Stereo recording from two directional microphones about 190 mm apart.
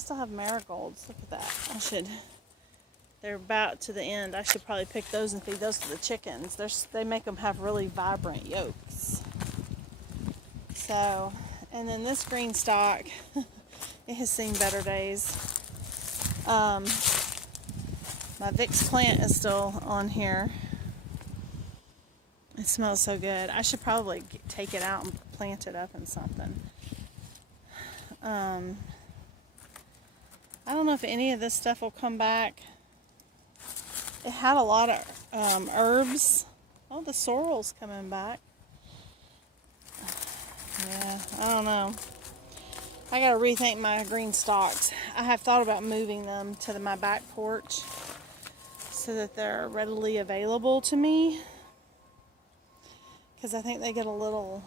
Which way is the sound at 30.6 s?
30° right (ahead or behind).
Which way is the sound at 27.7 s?
45° right (ahead or behind).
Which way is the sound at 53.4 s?
20° right (ahead or behind).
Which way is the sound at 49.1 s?
10° right (ahead or behind).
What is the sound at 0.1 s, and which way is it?
Speech, 20° right (ahead or behind).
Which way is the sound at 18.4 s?
20° right (ahead or behind).